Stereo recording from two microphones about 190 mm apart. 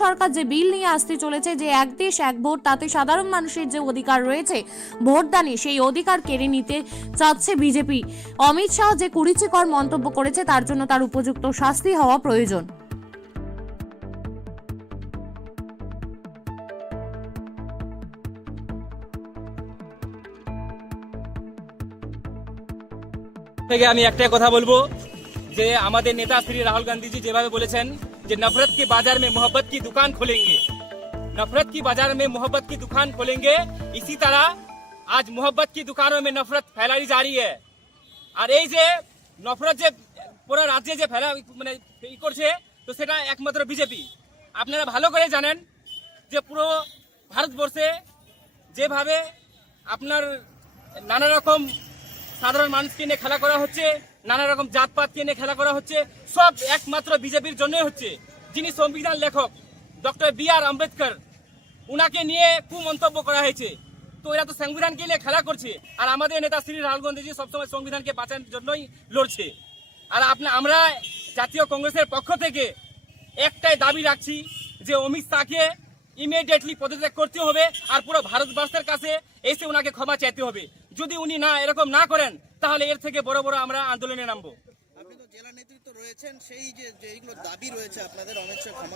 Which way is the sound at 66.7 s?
5° right (ahead or behind).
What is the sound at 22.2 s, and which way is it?
Music, centre (ahead or behind).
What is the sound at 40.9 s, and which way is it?
Speech, 10° right (ahead or behind).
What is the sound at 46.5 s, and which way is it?
Speech, 5° right (ahead or behind).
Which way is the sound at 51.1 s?
10° right (ahead or behind).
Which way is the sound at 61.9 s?
5° right (ahead or behind).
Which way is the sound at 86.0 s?
70° right (ahead or behind).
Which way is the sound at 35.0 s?
5° right (ahead or behind).